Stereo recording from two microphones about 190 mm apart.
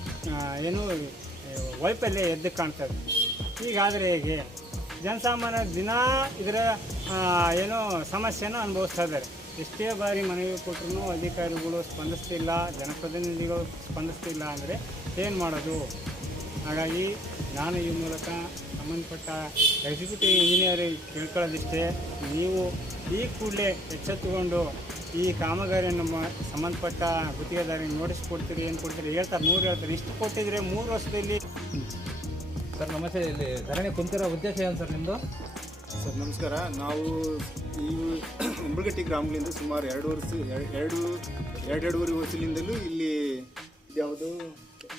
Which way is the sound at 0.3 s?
20° right (ahead or behind).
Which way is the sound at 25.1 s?
15° right (ahead or behind).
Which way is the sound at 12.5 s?
15° right (ahead or behind).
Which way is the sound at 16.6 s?
15° right (ahead or behind).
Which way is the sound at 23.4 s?
15° right (ahead or behind).